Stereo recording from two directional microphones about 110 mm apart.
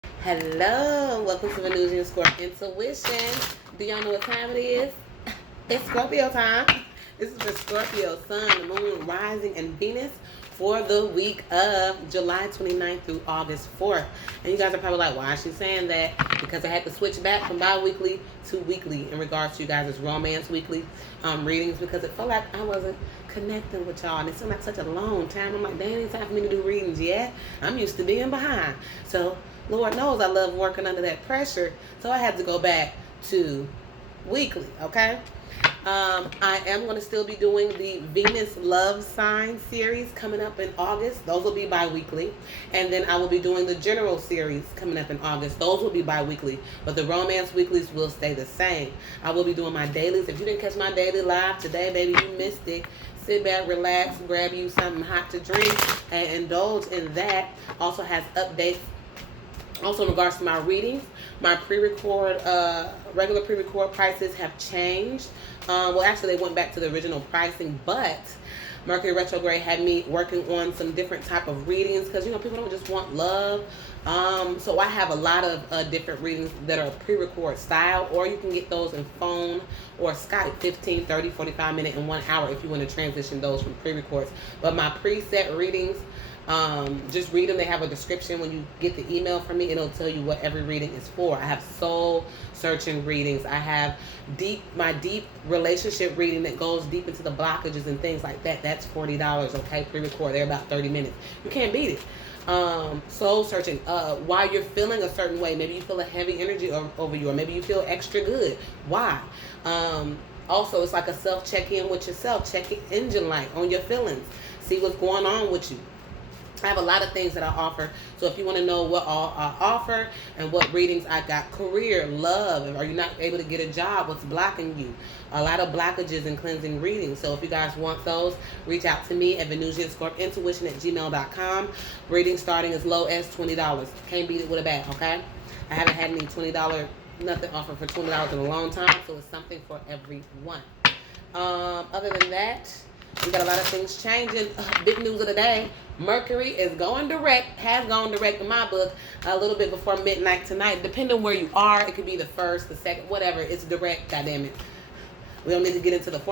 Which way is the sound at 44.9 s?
35° right (ahead or behind).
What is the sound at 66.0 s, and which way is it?
Speech, 40° right (ahead or behind).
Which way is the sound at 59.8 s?
35° right (ahead or behind).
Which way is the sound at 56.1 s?
35° right (ahead or behind).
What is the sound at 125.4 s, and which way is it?
Speech, 35° right (ahead or behind).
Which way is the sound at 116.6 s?
35° right (ahead or behind).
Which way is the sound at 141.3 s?
30° right (ahead or behind).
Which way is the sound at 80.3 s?
35° right (ahead or behind).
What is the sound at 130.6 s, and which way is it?
Speech, 30° right (ahead or behind).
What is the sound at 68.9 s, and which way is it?
A woman's voice, 40° right (ahead or behind).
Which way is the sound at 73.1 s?
35° right (ahead or behind).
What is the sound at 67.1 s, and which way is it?
A woman's voice, 35° right (ahead or behind).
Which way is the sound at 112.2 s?
30° right (ahead or behind).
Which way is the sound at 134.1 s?
35° right (ahead or behind).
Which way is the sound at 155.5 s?
30° right (ahead or behind).